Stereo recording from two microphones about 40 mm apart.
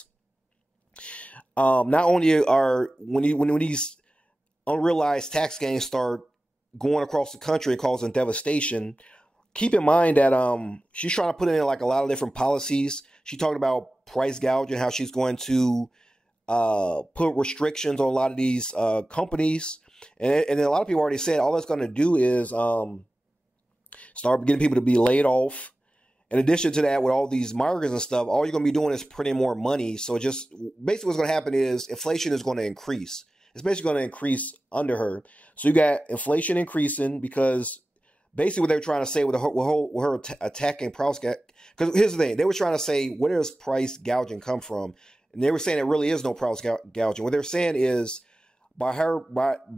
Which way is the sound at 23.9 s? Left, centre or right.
Left.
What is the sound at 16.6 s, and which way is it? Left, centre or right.
Speech, left.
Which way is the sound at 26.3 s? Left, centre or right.
Left.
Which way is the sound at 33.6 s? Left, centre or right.
Left.